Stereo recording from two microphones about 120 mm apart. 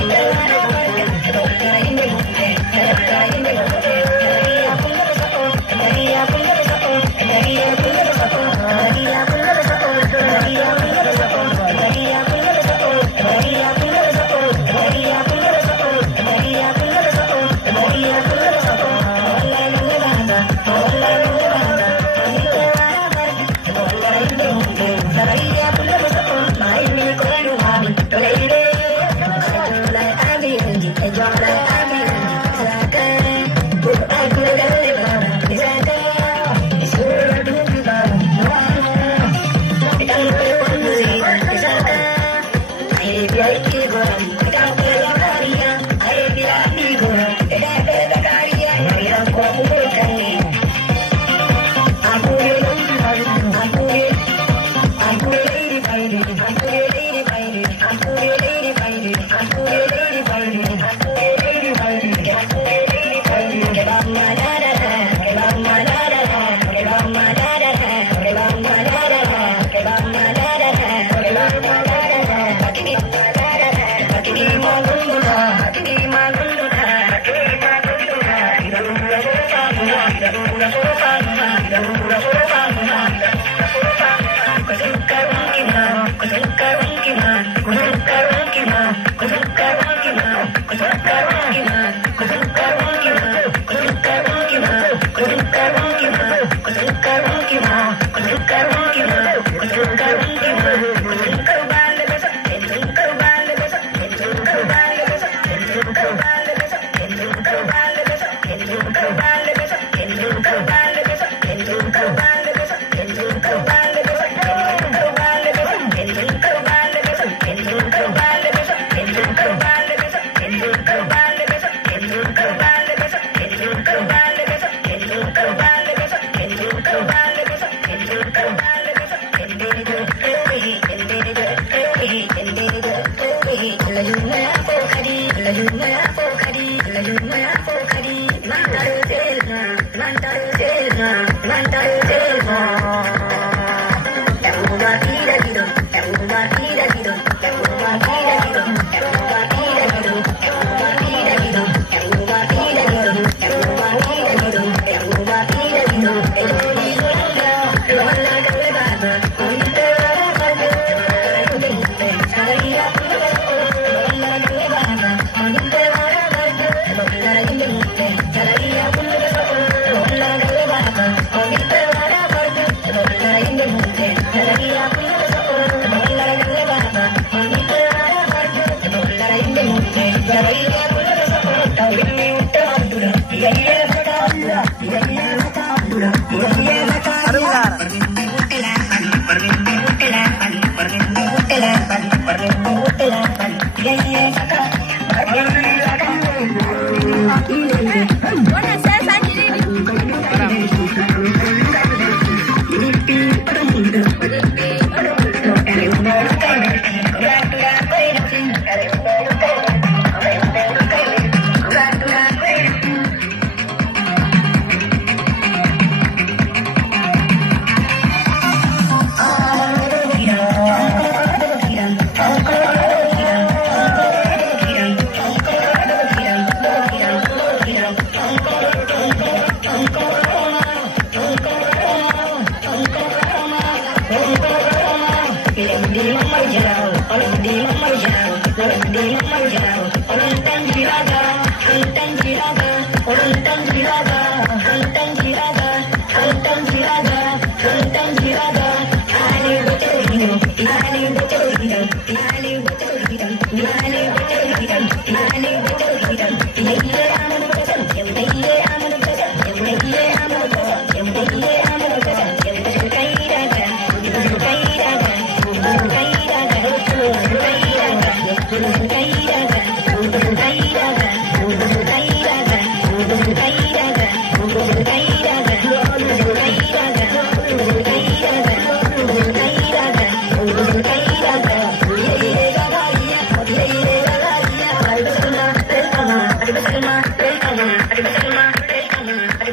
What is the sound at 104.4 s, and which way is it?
Music, 30° left (ahead or behind).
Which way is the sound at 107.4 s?
35° left (ahead or behind).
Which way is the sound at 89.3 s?
50° left (ahead or behind).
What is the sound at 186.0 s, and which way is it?
Music, 25° left (ahead or behind).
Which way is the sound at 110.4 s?
40° left (ahead or behind).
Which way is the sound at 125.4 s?
40° left (ahead or behind).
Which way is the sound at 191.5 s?
Centre (ahead or behind).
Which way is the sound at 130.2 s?
40° left (ahead or behind).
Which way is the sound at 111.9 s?
35° left (ahead or behind).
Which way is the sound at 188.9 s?
10° left (ahead or behind).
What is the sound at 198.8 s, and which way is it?
Music, 30° left (ahead or behind).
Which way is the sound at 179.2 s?
50° left (ahead or behind).